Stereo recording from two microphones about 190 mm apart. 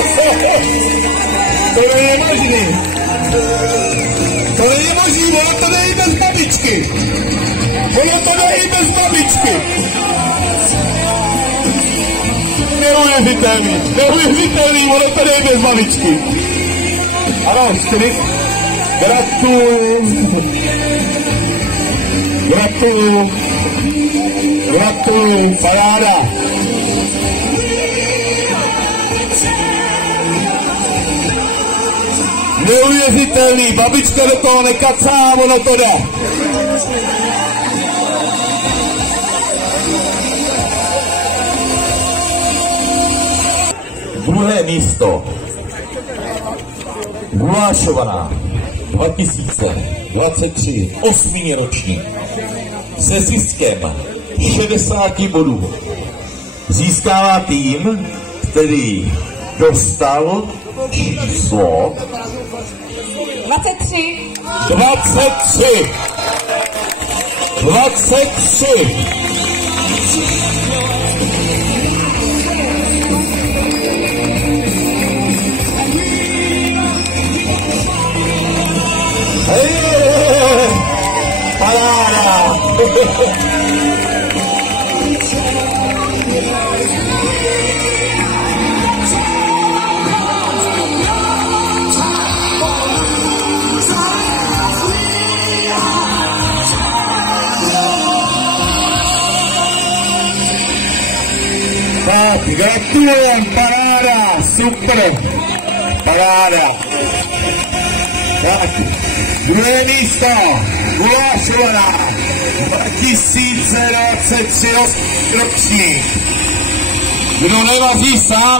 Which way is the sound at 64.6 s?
35° right (ahead or behind).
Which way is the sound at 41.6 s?
40° right (ahead or behind).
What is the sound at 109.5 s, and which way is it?
Music, 60° right (ahead or behind).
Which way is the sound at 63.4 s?
35° right (ahead or behind).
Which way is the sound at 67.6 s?
35° right (ahead or behind).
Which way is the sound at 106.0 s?
55° right (ahead or behind).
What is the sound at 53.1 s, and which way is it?
Speech, 35° right (ahead or behind).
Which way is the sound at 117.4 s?
35° right (ahead or behind).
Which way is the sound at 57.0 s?
10° right (ahead or behind).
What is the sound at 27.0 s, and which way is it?
Music, 45° right (ahead or behind).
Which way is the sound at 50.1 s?
45° right (ahead or behind).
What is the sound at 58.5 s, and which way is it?
A man's voice, centre (ahead or behind).